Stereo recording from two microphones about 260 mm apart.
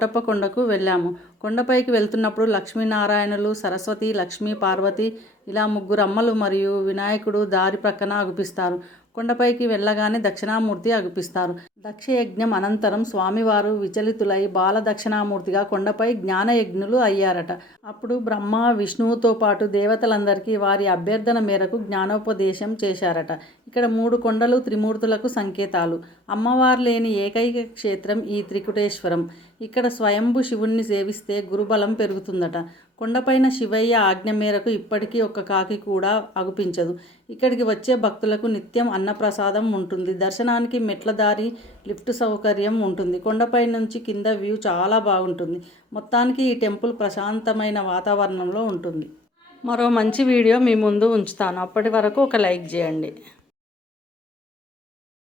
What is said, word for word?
పుట్టప్పకొండకు వెళ్ళాము. కొండపైకి వెళ్తున్నప్పుడు లక్ష్మీనారాయణులు, సరస్వతి, లక్ష్మీ, పార్వతి ఇలా ముగ్గురు అమ్మలు మరియు వినాయకుడు దారి ప్రక్కన అగుపిస్తారు. కొండపైకి వెళ్ళగానే దక్షిణామూర్తి అగుపిస్తారు. దక్షయజ్ఞం అనంతరం స్వామివారు విచలితులై బాల దక్షిణామూర్తిగా కొండపై జ్ఞానయజ్ఞులు అయ్యారట. అప్పుడు బ్రహ్మ, విష్ణువుతో పాటు దేవతలందరికీ వారి అభ్యర్థన మేరకు జ్ఞానోపదేశం చేశారట. ఇక్కడ మూడు కొండలు త్రిమూర్తులకు సంకేతాలు. అమ్మవారు లేని ఏకైక క్షేత్రం ఈ త్రికుటేశ్వరం. ఇక్కడ స్వయంభు శివుణ్ణి సేవిస్తే గురుబలం పెరుగుతుందట. కొండపైన శివయ్య ఆజ్ఞ మేరకు ఇప్పటికీ ఒక్క కాకి కూడా అగుపించదు. ఇక్కడికి వచ్చే భక్తులకు నిత్యం అన్నప్రసాదం ఉంటుంది. దర్శనానికి మెట్ల దారి, లిఫ్ట్ సౌకర్యం ఉంటుంది. కొండపై నుంచి కింద వ్యూ చాలా బాగుంటుంది. మొత్తానికి ఈ టెంపుల్ ప్రశాంతమైన వాతావరణంలో ఉంటుంది. మరో మంచి వీడియో మీ ముందు ఉంచుతాను. అప్పటి వరకు ఒక లైక్ చేయండి.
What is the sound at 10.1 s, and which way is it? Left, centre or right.
Speech, centre.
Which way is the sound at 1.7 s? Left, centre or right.
Centre.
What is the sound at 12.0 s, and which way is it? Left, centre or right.
Speech, centre.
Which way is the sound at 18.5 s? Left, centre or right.
Centre.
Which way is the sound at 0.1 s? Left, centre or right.
Centre.